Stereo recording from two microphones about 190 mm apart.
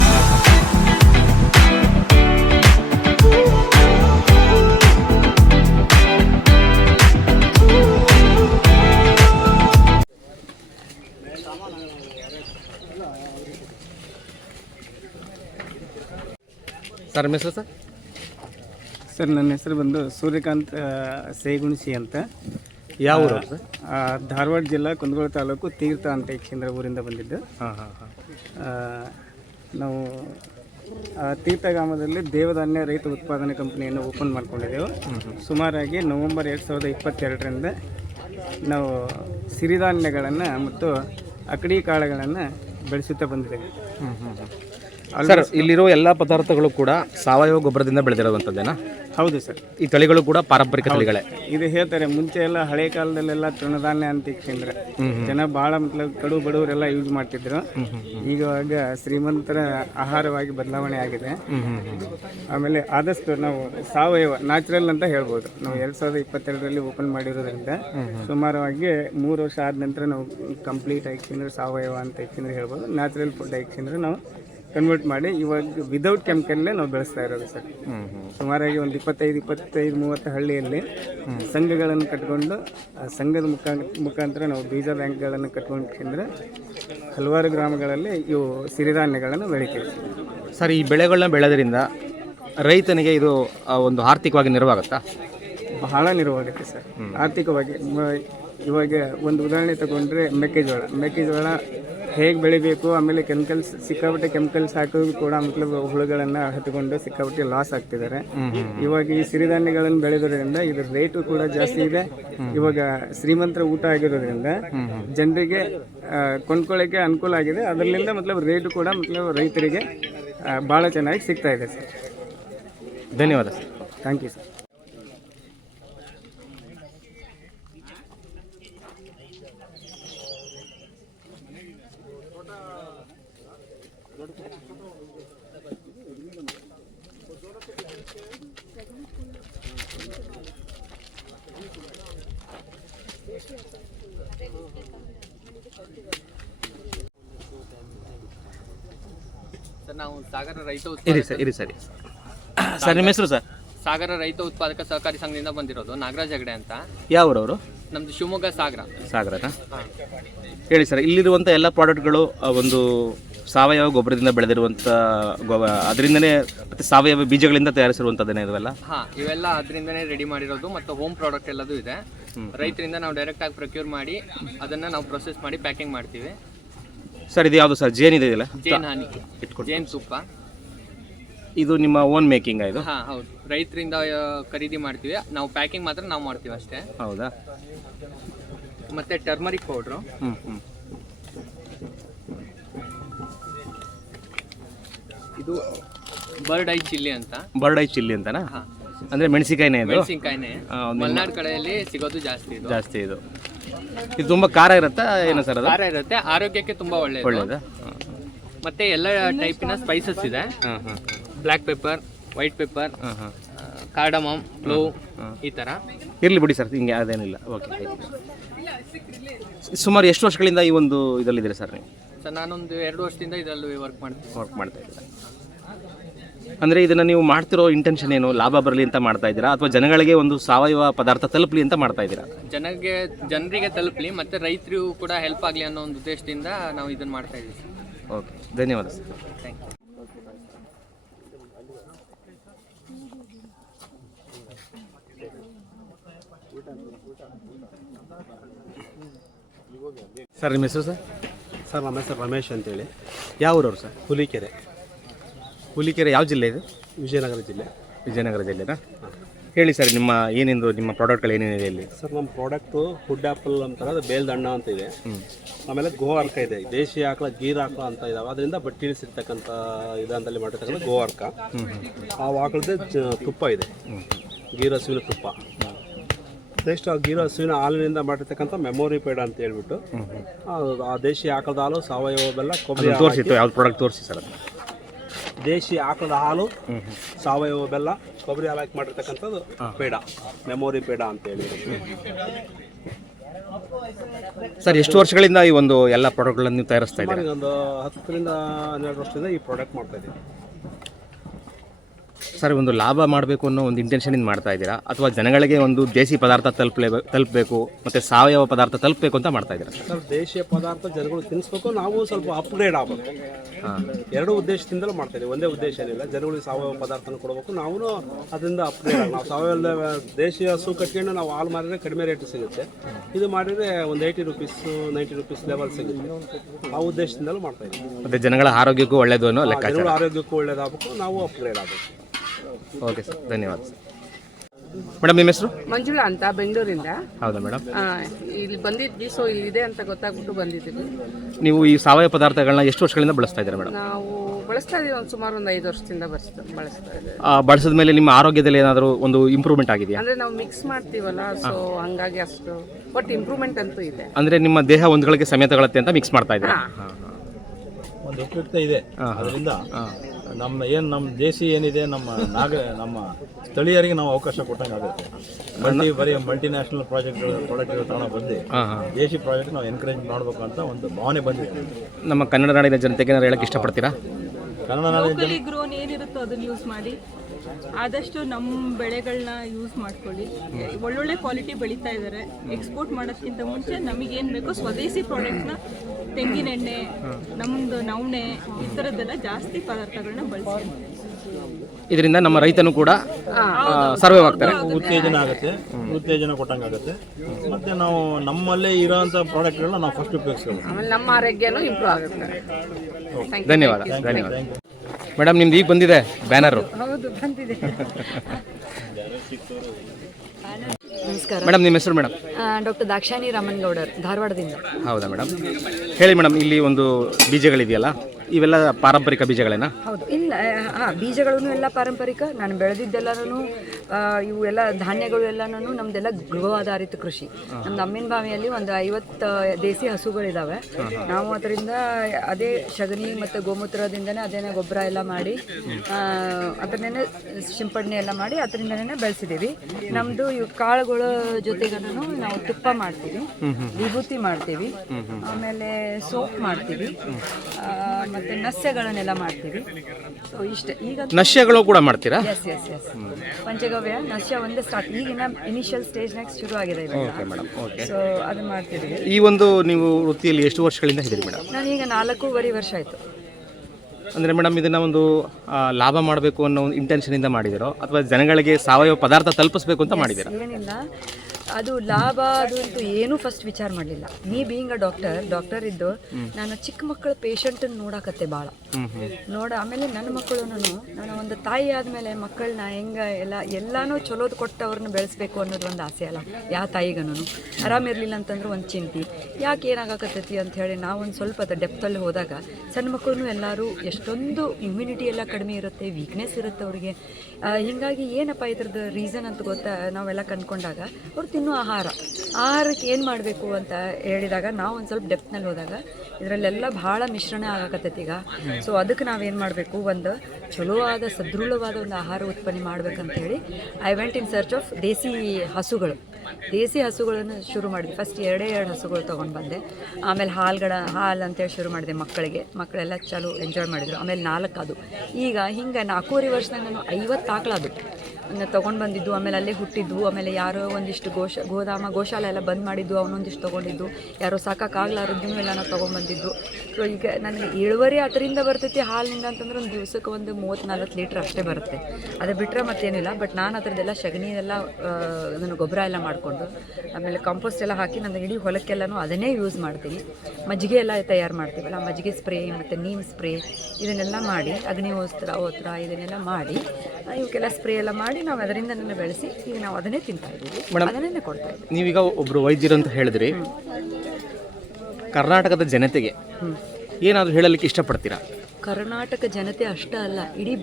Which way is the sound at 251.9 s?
10° left (ahead or behind).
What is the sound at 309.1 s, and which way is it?
Speech, centre (ahead or behind).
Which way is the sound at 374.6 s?
25° right (ahead or behind).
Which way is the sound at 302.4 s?
5° right (ahead or behind).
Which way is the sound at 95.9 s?
15° right (ahead or behind).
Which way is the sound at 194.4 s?
5° right (ahead or behind).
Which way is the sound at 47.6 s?
Centre (ahead or behind).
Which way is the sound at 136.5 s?
Centre (ahead or behind).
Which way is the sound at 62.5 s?
15° right (ahead or behind).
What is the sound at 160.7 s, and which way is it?
Speech, 5° right (ahead or behind).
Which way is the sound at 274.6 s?
40° left (ahead or behind).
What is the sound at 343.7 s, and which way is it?
Speech, 15° left (ahead or behind).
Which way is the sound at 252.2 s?
5° right (ahead or behind).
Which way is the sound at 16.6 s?
40° left (ahead or behind).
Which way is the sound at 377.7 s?
Centre (ahead or behind).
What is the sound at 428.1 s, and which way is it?
Speech, 5° right (ahead or behind).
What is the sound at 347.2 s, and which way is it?
A man's voice, centre (ahead or behind).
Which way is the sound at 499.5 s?
5° right (ahead or behind).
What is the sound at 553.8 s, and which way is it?
Speech, 5° right (ahead or behind).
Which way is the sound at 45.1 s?
Centre (ahead or behind).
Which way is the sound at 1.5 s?
Centre (ahead or behind).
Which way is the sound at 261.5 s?
Centre (ahead or behind).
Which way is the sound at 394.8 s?
30° right (ahead or behind).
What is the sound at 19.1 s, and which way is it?
Speech, 5° right (ahead or behind).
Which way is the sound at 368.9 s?
20° right (ahead or behind).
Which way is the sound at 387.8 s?
Centre (ahead or behind).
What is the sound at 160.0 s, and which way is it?
Speech, 60° right (ahead or behind).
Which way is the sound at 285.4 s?
10° right (ahead or behind).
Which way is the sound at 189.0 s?
5° right (ahead or behind).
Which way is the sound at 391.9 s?
5° left (ahead or behind).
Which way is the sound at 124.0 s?
10° right (ahead or behind).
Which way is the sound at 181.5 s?
Centre (ahead or behind).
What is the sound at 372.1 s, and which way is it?
Speech, centre (ahead or behind).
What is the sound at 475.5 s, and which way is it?
Speech, centre (ahead or behind).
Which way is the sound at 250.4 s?
Centre (ahead or behind).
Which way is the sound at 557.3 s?
5° right (ahead or behind).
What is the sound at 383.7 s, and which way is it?
A woman's voice, centre (ahead or behind).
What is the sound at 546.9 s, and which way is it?
A man's voice, centre (ahead or behind).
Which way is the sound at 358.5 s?
25° right (ahead or behind).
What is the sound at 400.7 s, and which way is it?
Speech, 15° left (ahead or behind).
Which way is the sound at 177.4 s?
Centre (ahead or behind).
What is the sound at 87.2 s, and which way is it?
A man's voice, 15° right (ahead or behind).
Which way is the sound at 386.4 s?
Centre (ahead or behind).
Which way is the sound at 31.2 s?
15° right (ahead or behind).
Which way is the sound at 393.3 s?
20° left (ahead or behind).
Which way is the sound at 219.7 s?
Centre (ahead or behind).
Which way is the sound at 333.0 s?
Centre (ahead or behind).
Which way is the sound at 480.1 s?
35° right (ahead or behind).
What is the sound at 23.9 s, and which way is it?
A man's voice, 5° right (ahead or behind).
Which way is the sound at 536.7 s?
5° right (ahead or behind).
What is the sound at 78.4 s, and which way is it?
A man's voice, 10° right (ahead or behind).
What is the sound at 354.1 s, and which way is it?
A man's voice, centre (ahead or behind).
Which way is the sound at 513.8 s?
5° right (ahead or behind).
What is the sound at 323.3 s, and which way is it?
Speech, 5° right (ahead or behind).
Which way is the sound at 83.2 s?
15° right (ahead or behind).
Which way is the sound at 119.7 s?
40° right (ahead or behind).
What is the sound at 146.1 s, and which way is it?
Speech, 5° right (ahead or behind).